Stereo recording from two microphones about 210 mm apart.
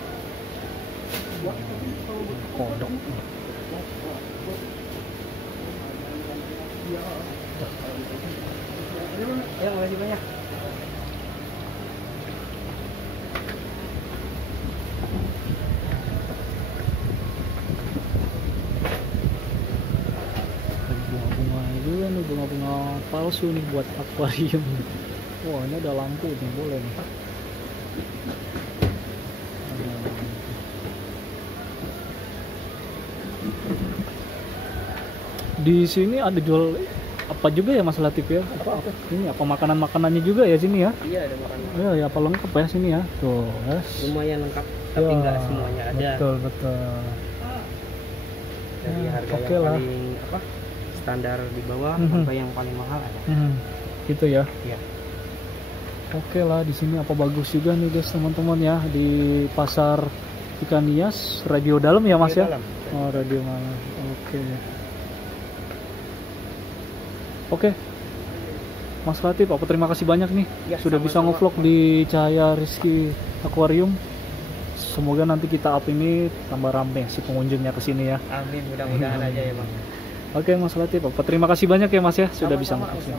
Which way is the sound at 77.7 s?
5° left (ahead or behind).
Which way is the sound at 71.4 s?
25° left (ahead or behind).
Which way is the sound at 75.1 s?
10° left (ahead or behind).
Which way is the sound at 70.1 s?
Centre (ahead or behind).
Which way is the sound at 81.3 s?
Centre (ahead or behind).